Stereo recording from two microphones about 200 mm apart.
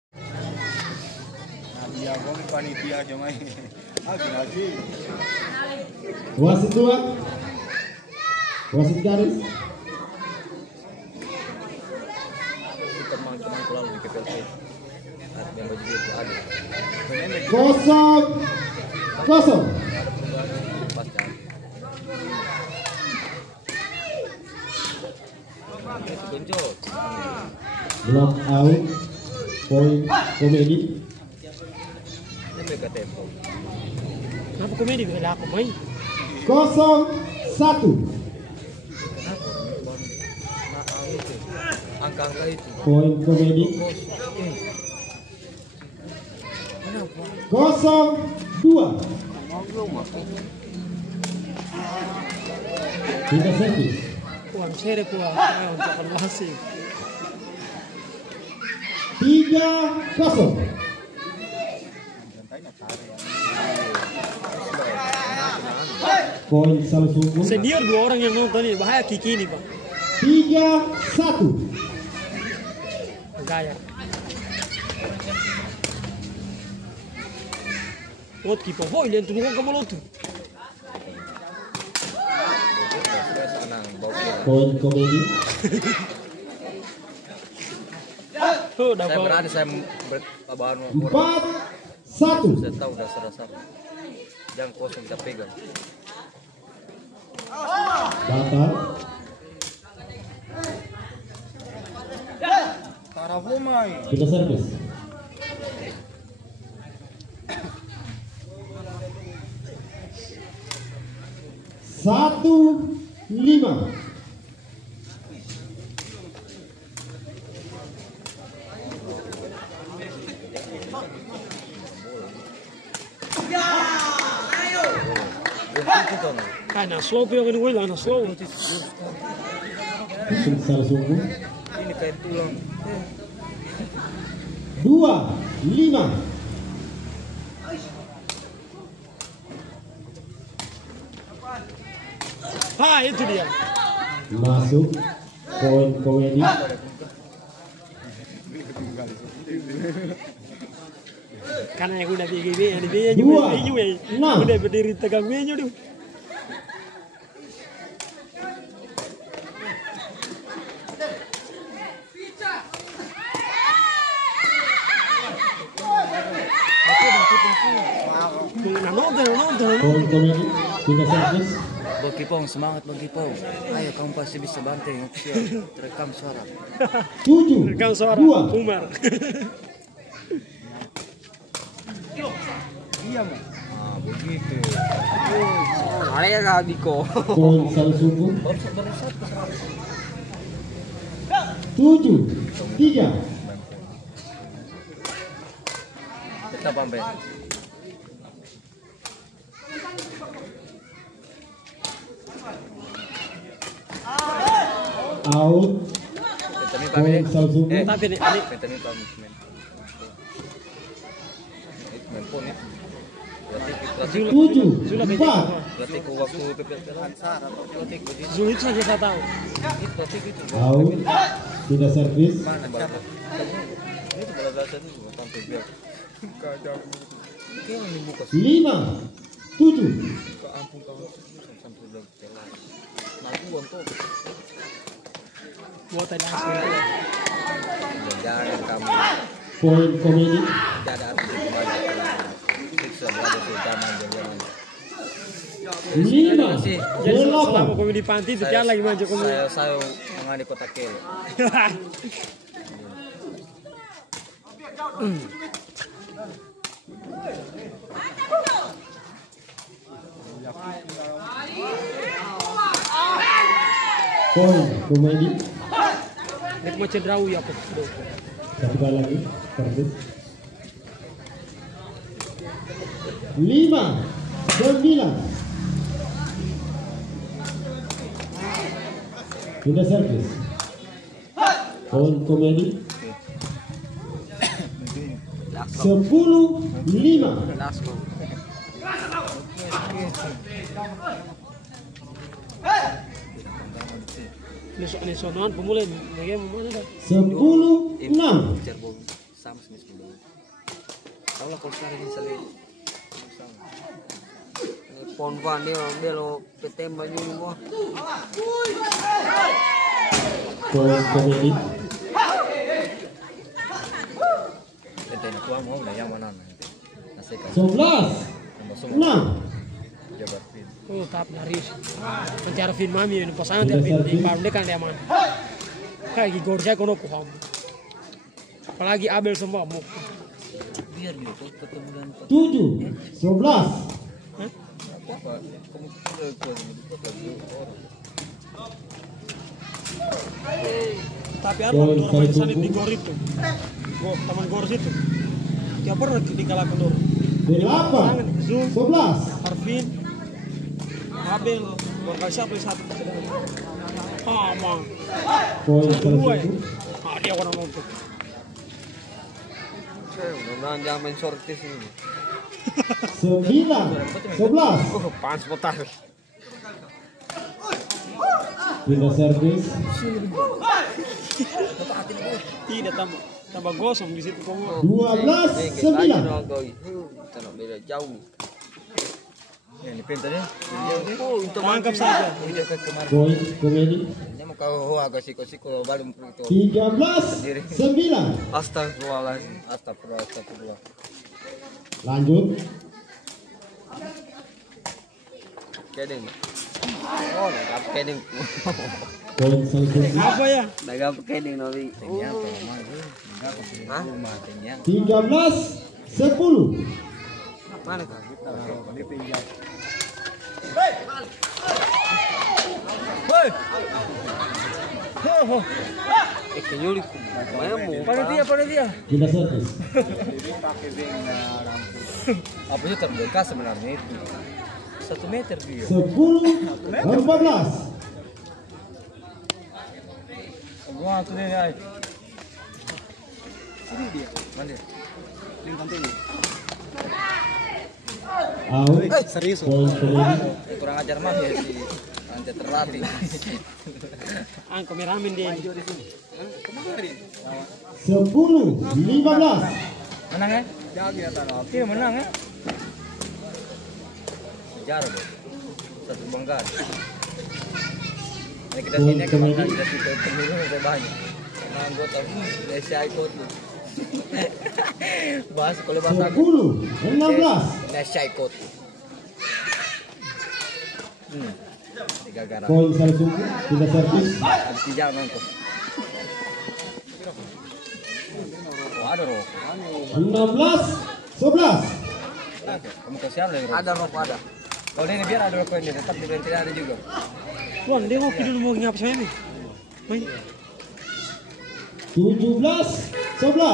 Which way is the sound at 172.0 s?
50° left (ahead or behind).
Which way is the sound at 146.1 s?
25° right (ahead or behind).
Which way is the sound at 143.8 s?
55° right (ahead or behind).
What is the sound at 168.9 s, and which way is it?
Speech, 45° right (ahead or behind).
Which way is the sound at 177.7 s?
45° right (ahead or behind).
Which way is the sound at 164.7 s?
55° right (ahead or behind).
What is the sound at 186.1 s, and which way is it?
Speech, 15° left (ahead or behind).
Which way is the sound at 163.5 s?
55° right (ahead or behind).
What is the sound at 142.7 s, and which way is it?
Speech, 40° right (ahead or behind).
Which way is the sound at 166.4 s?
55° right (ahead or behind).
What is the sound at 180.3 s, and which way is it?
Speech, 60° right (ahead or behind).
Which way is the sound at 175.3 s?
50° right (ahead or behind).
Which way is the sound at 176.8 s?
60° right (ahead or behind).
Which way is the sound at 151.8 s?
45° right (ahead or behind).